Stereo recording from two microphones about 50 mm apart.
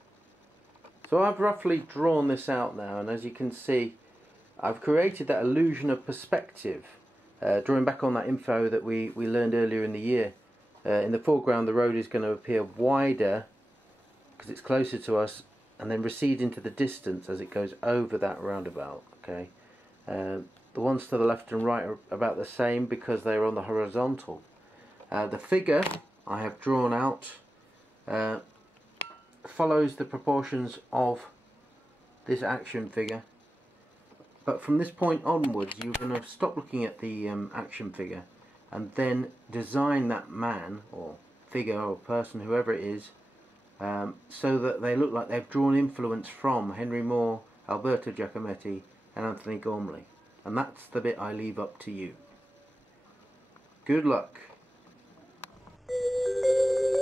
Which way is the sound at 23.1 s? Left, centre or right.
Right.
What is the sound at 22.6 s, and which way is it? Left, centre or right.
Speech, right.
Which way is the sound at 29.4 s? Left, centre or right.
Right.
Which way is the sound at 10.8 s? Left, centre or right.
Right.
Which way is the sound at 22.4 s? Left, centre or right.
Right.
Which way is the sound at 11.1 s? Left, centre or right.
Right.